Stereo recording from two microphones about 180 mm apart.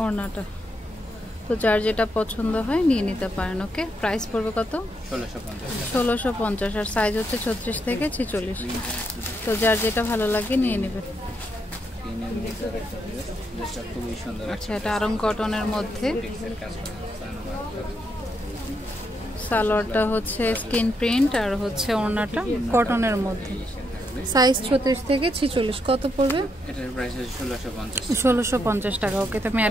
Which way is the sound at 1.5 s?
10° left (ahead or behind).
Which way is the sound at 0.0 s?
5° left (ahead or behind).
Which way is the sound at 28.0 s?
15° right (ahead or behind).